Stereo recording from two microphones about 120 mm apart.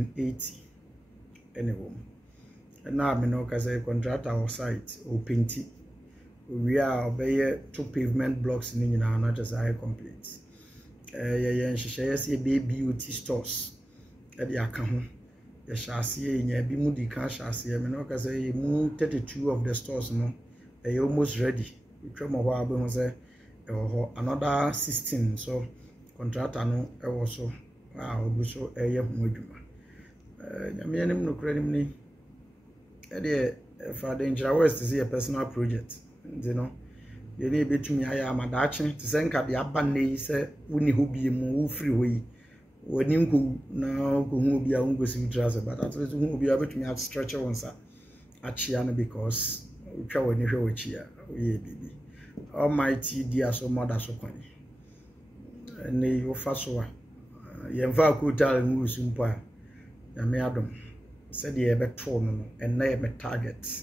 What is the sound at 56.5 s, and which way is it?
Speech, 5° left (ahead or behind).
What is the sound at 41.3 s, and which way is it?
Speech, 10° right (ahead or behind).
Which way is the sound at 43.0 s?
15° left (ahead or behind).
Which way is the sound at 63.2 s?
Centre (ahead or behind).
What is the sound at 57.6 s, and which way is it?
A man's voice, 10° right (ahead or behind).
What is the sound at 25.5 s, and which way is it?
Speech, centre (ahead or behind).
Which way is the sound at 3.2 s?
5° left (ahead or behind).